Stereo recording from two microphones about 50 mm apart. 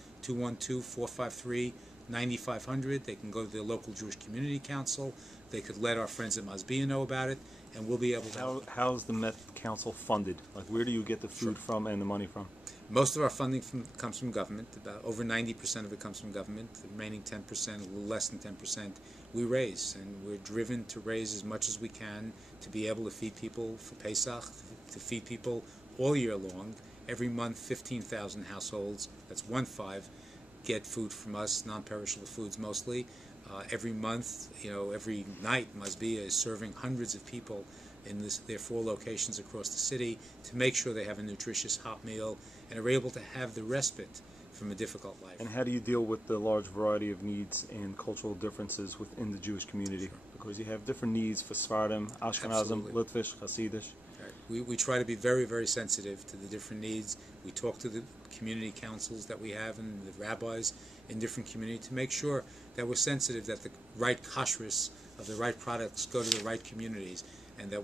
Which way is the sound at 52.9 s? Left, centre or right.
Left.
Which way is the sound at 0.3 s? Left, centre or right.
Centre.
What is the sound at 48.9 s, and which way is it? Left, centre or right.
Speech, left.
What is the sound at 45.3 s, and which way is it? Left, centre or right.
Speech, left.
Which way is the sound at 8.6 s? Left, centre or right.
Left.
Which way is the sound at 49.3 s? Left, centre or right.
Left.